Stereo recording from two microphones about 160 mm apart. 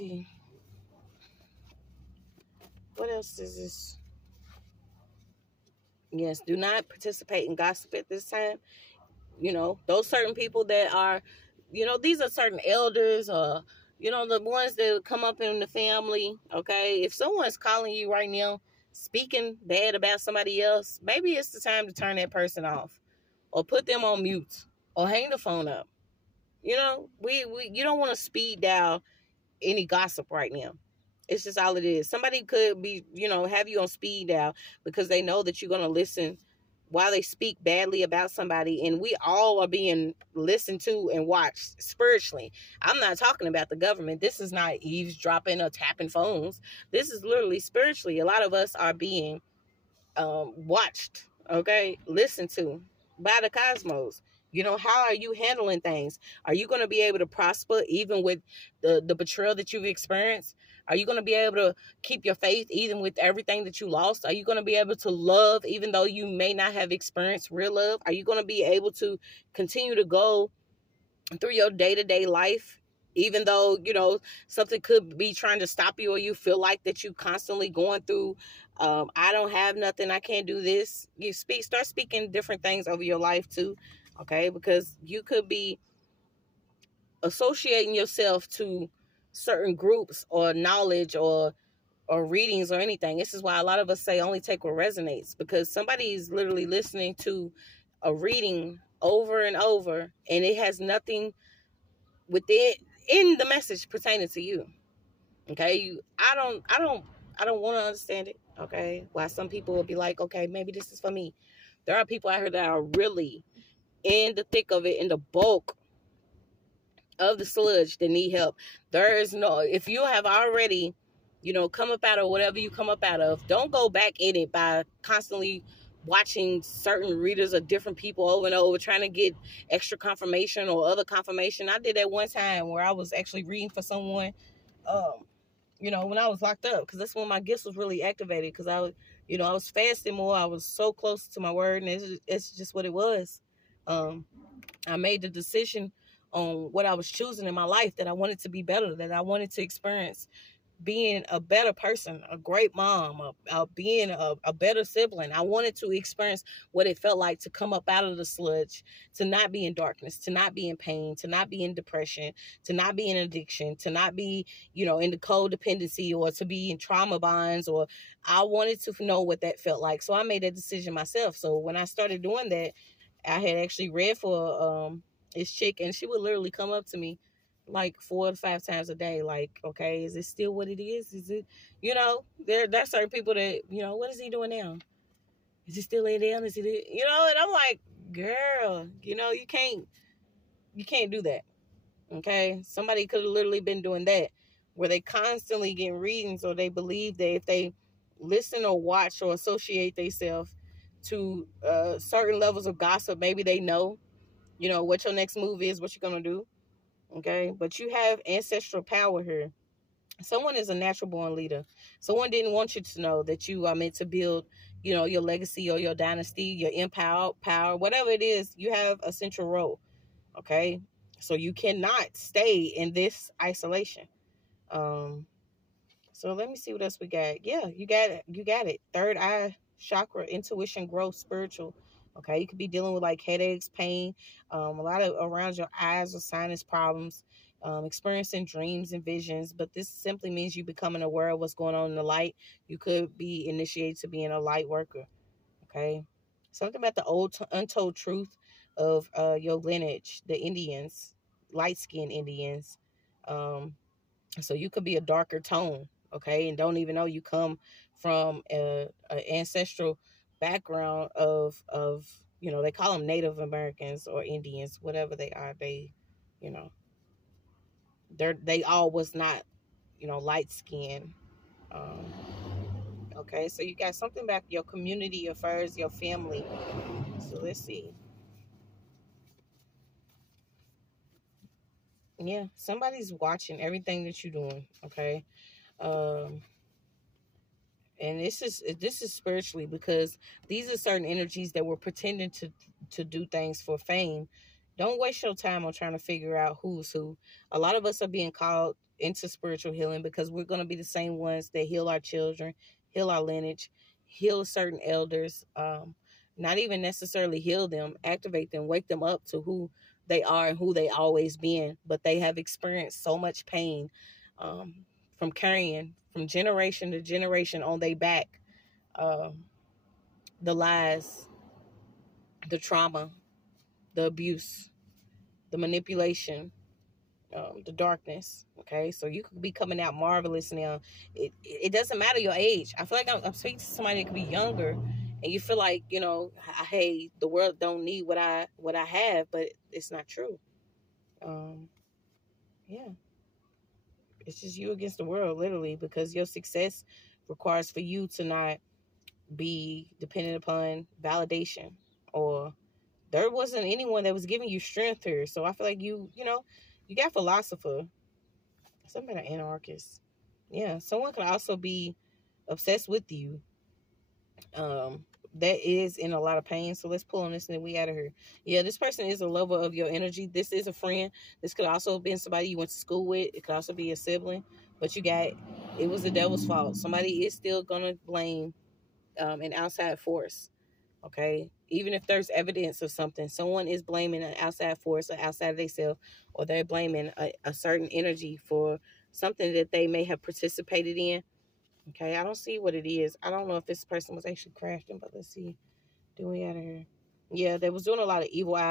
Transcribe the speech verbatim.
What else is this? Yes, do not participate in gossip at this time. You know, those certain people that are, you know, these are certain elders or, you know, the ones that come up in the family, okay? If someone's calling you right now, speaking bad about somebody else, maybe it's the time to turn that person off or put them on mute or hang the phone up. You know, we, we you don't want to speed dial any gossip right now. It's just all it is. Somebody could be, you know, have you on speed dial because they know that you're going to listen while they speak badly about somebody. And we all are being listened to and watched spiritually. I'm not talking about the government. This is not eavesdropping or tapping phones. This is literally spiritually. A lot of us are being um, watched, okay, listened to by the cosmos. You know, how are you handling things? Are you going to be able to prosper even with the, the betrayal that you've experienced? Are you going to be able to keep your faith even with everything that you lost? Are you going to be able to love even though you may not have experienced real love? Are you going to be able to continue to go through your day-to-day life even though, you know, something could be trying to stop you or you feel like that you constantly going through, um, I don't have nothing, I can't do this. You speak, start speaking different things over your life too, okay? Because you could be associating yourself to certain groups or knowledge or or readings or anything. This is why a lot of us say only take what resonates, because somebody is literally listening to a reading over and over and it has nothing within in the message pertaining to you. Okay, you I don't I don't I don't want to understand it. Okay, why some people will be like, okay, maybe this is for me. There are people out here that are really in the thick of it, in the bulk of the sludge that need help. There is no, if you have already, you know, come up out of whatever you come up out of, don't go back in it by constantly watching certain readers of different people over and over, trying to get extra confirmation or other confirmation. I did that one time where I was actually reading for someone, um, you know, when I was locked up, because that's when my gifts was really activated, because I was, you know, I was fasting more. I was so close to my word, and it's, it's just what it was. Um, I made the decision on what I was choosing in my life, that I wanted to be better, that I wanted to experience being a better person, a great mom, a, a being a, a better sibling. I wanted to experience what it felt like to come up out of the sludge, to not be in darkness, to not be in pain, to not be in depression, to not be in addiction, to not be, you know, in the codependency or to be in trauma bonds, or I wanted to know what that felt like. So I made that decision myself. So when I started doing that, I had actually read for um, this chick, and she would literally come up to me like four to five times a day. Like, okay, is it still what it is? Is it, you know, there, there's certain people that, you know, what is he doing now? Is he still laying down? Is he, you know, and I'm like, girl, you know, you can't, you can't do that. Okay. Somebody could have literally been doing that, where they constantly get readings, or they believe that if they listen or watch or associate themselves to uh, certain levels of gossip, maybe they know, you know, what your next move is, what you're going to do. Okay, but you have ancestral power here. Someone is a natural born leader. Someone didn't want you to know that you are meant to build, you know, your legacy or your dynasty, your empire, power, whatever it is. You have a central role. Okay, so you cannot stay in this isolation. Um, so let me see what else we got. Yeah, you got it. You got it. Third eye chakra, intuition, growth, spiritual. Okay, you could be dealing with like headaches, pain, um, a lot of around your eyes or sinus problems, um, experiencing dreams and visions. But this simply means you becoming aware of what's going on in the light. You could be initiated to being a light worker. Okay, something about the old untold truth of uh, your lineage, the Indians, light-skinned Indians. Um, so you could be a darker tone. Okay, and don't even know you come from a, a ancestral background of of you know, they call them Native Americans or Indians, whatever they are. They, you know, they're they all was not, you know, light skinned. Um, okay, so you got something about your community affairs, your family. So let's see. Yeah, somebody's watching everything that you're doing. Okay. Um, and this is this is spiritually, because these are certain energies that were pretending to to do things for fame. Don't waste your time on trying to figure out who's who. A lot of us are being called into spiritual healing because we're going to be the same ones that heal our children, heal our lineage, heal certain elders, um, not even necessarily heal them, activate them, wake them up to who they are and who they always been. But they have experienced so much pain um, from carrying from generation to generation on their back, um, the lies, the trauma, the abuse, the manipulation, um, the darkness. Okay, so you could be coming out marvelous now. It it doesn't matter your age. I feel like I'm, I'm speaking to somebody that could be younger, and you feel like, you know, hey, the world don't need what I what I have, but it's not true. Um, yeah. It's just you against the world, literally, because your success requires for you to not be dependent upon validation, or there wasn't anyone that was giving you strength here. So I feel like you, you know, you got philosopher, something an anarchist. Yeah, someone could also be obsessed with you. Um, that is in a lot of pain. So let's pull on this and then we out of here. Yeah, this person is a lover of your energy. This is a friend. This could also have been somebody you went to school with. It could also be a sibling. But you got, it was the devil's fault. Somebody is still going to blame um, an outside force. Okay? Even if there's evidence of something, someone is blaming an outside force or outside of themselves, or they're blaming a, a certain energy for something that they may have participated in. Okay, I don't see what it is. I don't know if this person was actually crafting, but let's see. Do we out of here? Yeah, they was doing a lot of evil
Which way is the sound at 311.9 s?
55° right (ahead or behind).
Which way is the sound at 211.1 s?
55° right (ahead or behind).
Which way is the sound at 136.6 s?
50° right (ahead or behind).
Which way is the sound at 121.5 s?
50° right (ahead or behind).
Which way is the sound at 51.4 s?
55° right (ahead or behind).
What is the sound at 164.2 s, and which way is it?
Speech, 55° right (ahead or behind).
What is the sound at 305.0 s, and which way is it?
Speech, 50° right (ahead or behind).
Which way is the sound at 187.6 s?
50° right (ahead or behind).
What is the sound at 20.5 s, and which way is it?
Speech, 50° right (ahead or behind).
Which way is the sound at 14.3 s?
50° right (ahead or behind).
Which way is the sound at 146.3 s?
50° right (ahead or behind).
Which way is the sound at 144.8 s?
55° right (ahead or behind).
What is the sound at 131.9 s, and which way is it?
Speech, 50° right (ahead or behind).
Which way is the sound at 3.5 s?
Centre (ahead or behind).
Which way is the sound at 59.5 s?
50° right (ahead or behind).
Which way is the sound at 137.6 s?
20° right (ahead or behind).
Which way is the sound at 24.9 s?
50° right (ahead or behind).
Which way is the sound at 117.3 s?
50° right (ahead or behind).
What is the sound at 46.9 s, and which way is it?
Speech, 50° right (ahead or behind).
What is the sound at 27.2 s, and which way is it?
Speech, 50° right (ahead or behind).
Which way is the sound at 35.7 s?
50° right (ahead or behind).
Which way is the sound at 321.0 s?
40° left (ahead or behind).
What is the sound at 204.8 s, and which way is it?
Speech, 55° right (ahead or behind).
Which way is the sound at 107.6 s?
25° right (ahead or behind).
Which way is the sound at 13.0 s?
25° right (ahead or behind).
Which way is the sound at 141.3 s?
50° right (ahead or behind).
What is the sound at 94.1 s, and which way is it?
A woman's voice, 55° right (ahead or behind).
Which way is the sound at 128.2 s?
50° right (ahead or behind).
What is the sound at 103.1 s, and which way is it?
A woman's voice, 50° right (ahead or behind).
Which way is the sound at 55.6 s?
55° right (ahead or behind).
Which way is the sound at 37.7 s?
50° right (ahead or behind).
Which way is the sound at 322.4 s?
55° right (ahead or behind).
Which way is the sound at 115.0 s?
55° right (ahead or behind).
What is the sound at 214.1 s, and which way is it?
A woman's voice, 55° right (ahead or behind).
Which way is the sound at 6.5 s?
50° right (ahead or behind).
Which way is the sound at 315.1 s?
50° right (ahead or behind).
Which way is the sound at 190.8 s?
50° right (ahead or behind).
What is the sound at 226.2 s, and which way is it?
A woman's voice, 55° right (ahead or behind).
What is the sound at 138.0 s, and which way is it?
Speech, 45° right (ahead or behind).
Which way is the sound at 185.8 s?
50° right (ahead or behind).